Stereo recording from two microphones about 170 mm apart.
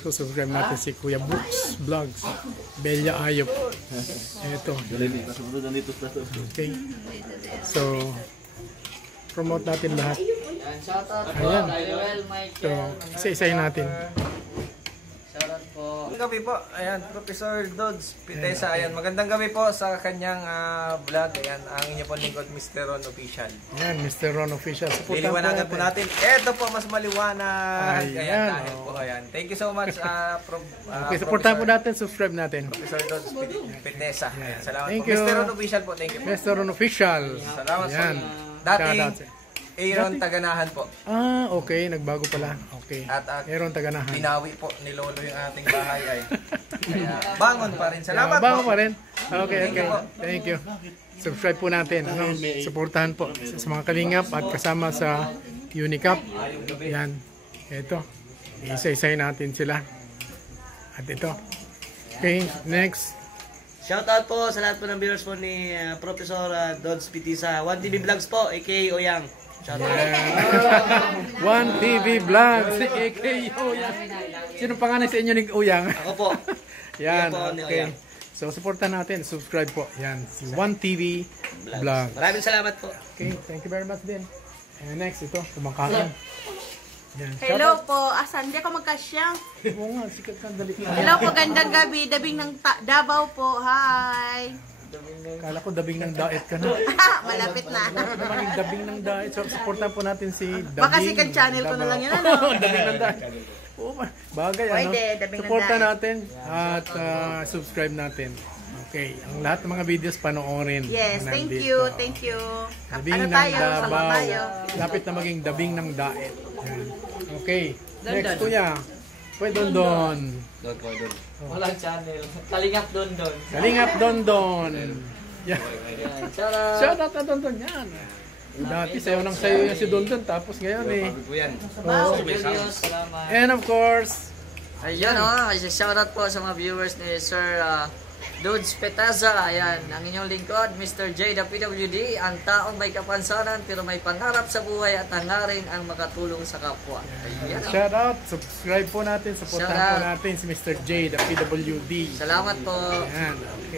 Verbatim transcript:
Subscribe natin si Kuya Brooks Vlogs, Bella Ayop. Ito. Okay. So, promote natin lahat. Ayan. So, isa-isahin natin. Shoutout po. Magandang gabi po. Ayan, Professor Dodds Pitesa. Ayan, magandang gabi po sa kanyang uh, vlog. Ayan, ang inyo po lingkod, Mister Ron Official. Ayan, Mister Ron Official. Liliwanagan po natin. Ito po, mas maliwanag. Ayan, ayan dahil oh. po. Ayan. Thank you so much. Uh, Prof, uh, okay, supportan po natin. Subscribe natin. Professor Dodds Pitesa. Ayan, salamat Thank po. You. Mister Ron Official po. Thank you po. Mister Ron Official. Salamat ayan. po. Dating Aaron Taganahan po. Ah, okay. Nagbago pala. Okay. At uh, Aaron Taganahan. Binawi po ni Lolo yung ating bahay ay. Kaya bangon pa rin. Salamat yeah, bangon po. Bangon pa rin. Okay, okay. Thank you. Subscribe po natin. Ano, suportahan po sa mga kalingap at kasama sa Unicap. Yan. Ito. Isa-isay natin sila. At ito. Okay, next. Shoutout po sa lahat po ng viewers po ni uh, Professor uh, Dodds Pitesa. one T V Vlogs po, A K A Oyang. Yeah. one T V Vlogs, A K A Oyang. Sino pangalan sa inyo ni Oyang? Ako po. Yan, po okay. So, supportan natin. Subscribe po. Yan, si one T V Vlogs. Maraming salamat po. Okay, thank you very much din. And next, ito, kumakain. Yan. Hello po, asan di ako magkasyang? Oo nga, sikat sandali. Hello po, gandang gabi, dabing ng Davao po, hi! Kala ko dabing ng diet ka na. Malapit na. Naman dabing ng diet, so supportan po natin si Dabing. Baka sikat channel ko na lang yan, ano? Dabing ng diet. Oo, bagay, ano? Supportan natin at uh, subscribe natin. Okay, ang lahat ng mga videos panoorin. Yes, thank you, thank you. Dabing ano tayo? Ng Davao. Lapit na maging dabing ng diet. Okay, next kuya. Pwede Don Don. Don Don. Walang channel. Kalingap Don Don. Kalingap Don Don. Yan. Shout out na Don Don yan. Dati sayo nang sayo yan si Don Don tapos ngayon eh. And of course. Ayun o, shout out po sa mga viewers ni Sir uh, Dodds Pitesa. Ayan, ang inyong lingkod, Mister J W W D, ang taong may kapansanan pero may pangarap sa buhay at hangarin ang makatulong sa kapwa. Ayan, shout out, subscribe po natin, supportan po natin si Mister J W W D. Salamat po. Ayan, okay.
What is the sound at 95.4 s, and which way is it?
Speech, 15° right (ahead or behind).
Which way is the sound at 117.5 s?
5° right (ahead or behind).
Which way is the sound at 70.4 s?
5° right (ahead or behind).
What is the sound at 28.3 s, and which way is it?
Speech, 15° right (ahead or behind).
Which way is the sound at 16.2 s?
15° left (ahead or behind).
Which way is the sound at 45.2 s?
15° left (ahead or behind).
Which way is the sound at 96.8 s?
20° left (ahead or behind).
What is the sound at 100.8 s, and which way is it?
A woman's voice, 15° left (ahead or behind).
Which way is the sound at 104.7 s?
15° left (ahead or behind).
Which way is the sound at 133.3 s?
5° right (ahead or behind).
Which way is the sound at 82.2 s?
25° left (ahead or behind).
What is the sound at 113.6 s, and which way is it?
Speech, 10° right (ahead or behind).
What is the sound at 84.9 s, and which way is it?
A man's voice, 10° right (ahead or behind).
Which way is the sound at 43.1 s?
15° left (ahead or behind).